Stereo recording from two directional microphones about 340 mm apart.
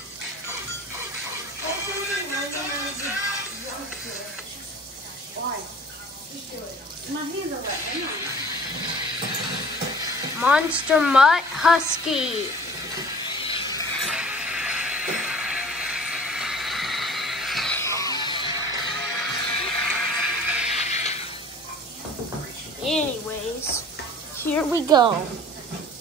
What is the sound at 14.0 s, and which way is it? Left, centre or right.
Music, centre.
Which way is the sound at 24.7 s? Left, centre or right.
Centre.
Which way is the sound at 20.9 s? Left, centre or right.
Centre.